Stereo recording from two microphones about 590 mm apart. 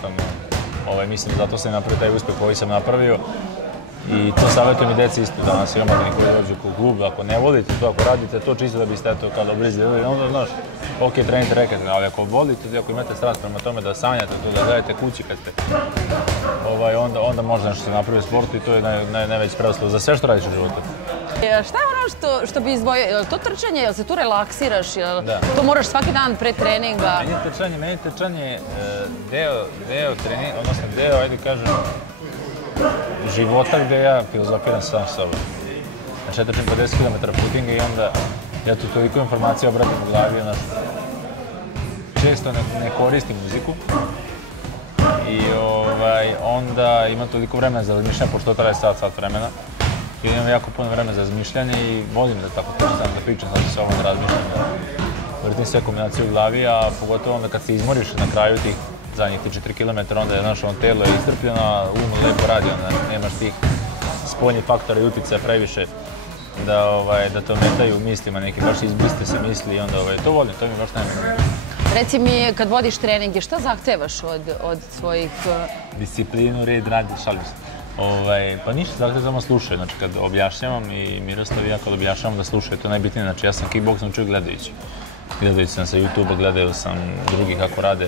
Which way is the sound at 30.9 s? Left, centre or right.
Left.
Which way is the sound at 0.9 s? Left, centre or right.
Left.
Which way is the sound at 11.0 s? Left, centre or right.
Left.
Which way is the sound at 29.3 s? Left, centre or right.
Left.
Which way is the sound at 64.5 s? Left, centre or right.
Left.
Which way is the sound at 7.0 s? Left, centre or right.
Left.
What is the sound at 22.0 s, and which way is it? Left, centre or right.
Speech, right.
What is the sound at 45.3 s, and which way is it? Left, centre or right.
Music, left.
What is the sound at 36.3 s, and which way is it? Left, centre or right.
Speech, left.